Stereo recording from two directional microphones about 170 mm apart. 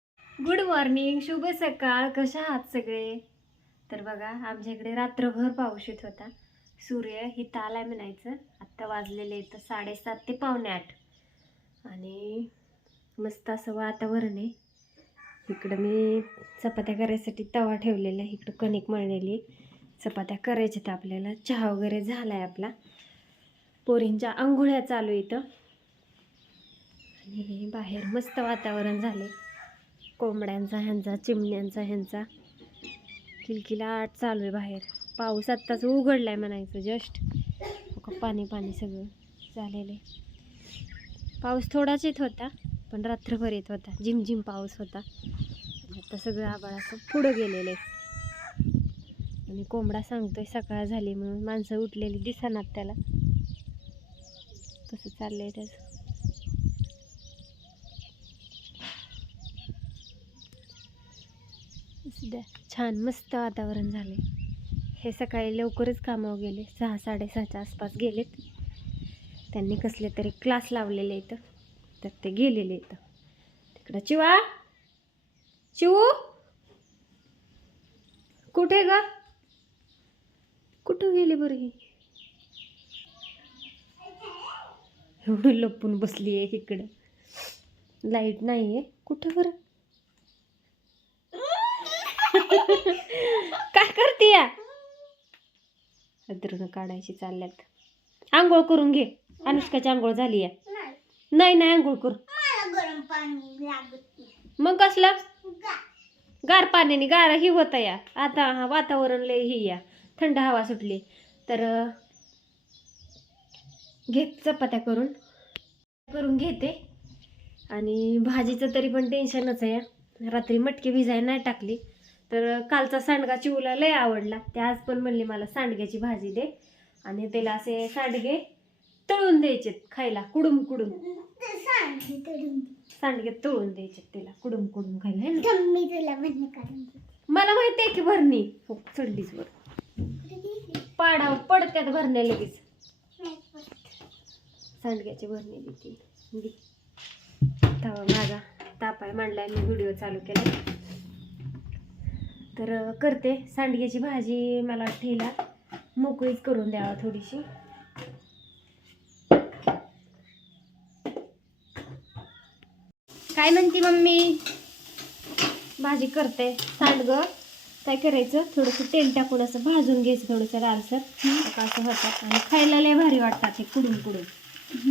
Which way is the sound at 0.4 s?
Centre (ahead or behind).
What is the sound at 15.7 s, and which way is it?
A woman's voice, 15° right (ahead or behind).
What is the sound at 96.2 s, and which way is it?
A woman's voice, 5° right (ahead or behind).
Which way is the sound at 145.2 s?
20° right (ahead or behind).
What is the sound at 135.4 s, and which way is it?
Speech, 25° right (ahead or behind).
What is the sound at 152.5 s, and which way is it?
A woman's voice, 15° right (ahead or behind).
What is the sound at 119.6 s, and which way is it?
Speech, centre (ahead or behind).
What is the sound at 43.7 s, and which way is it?
Speech, centre (ahead or behind).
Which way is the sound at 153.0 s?
15° right (ahead or behind).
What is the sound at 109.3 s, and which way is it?
A woman's voice, 10° right (ahead or behind).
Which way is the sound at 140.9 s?
20° right (ahead or behind).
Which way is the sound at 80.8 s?
20° right (ahead or behind).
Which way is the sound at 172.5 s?
45° right (ahead or behind).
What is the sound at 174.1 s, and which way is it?
Speech, 60° right (ahead or behind).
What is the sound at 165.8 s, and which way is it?
A woman's voice, 10° right (ahead or behind).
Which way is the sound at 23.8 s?
Centre (ahead or behind).